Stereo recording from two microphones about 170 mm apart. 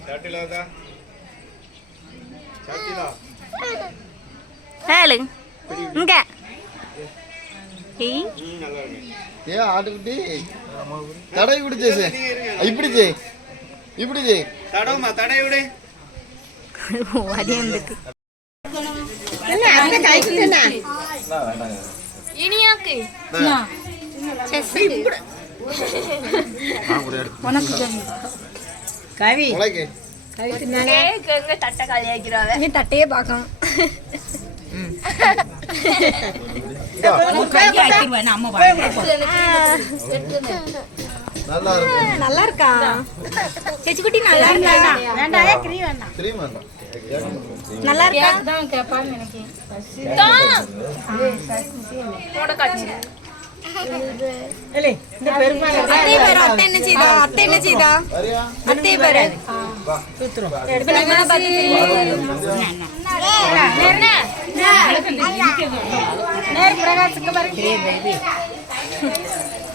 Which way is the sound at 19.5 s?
60° right (ahead or behind).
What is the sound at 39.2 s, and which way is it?
A woman's voice, 35° left (ahead or behind).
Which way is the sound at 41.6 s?
20° left (ahead or behind).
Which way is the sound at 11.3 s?
60° right (ahead or behind).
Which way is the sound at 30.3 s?
75° right (ahead or behind).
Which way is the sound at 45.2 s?
5° right (ahead or behind).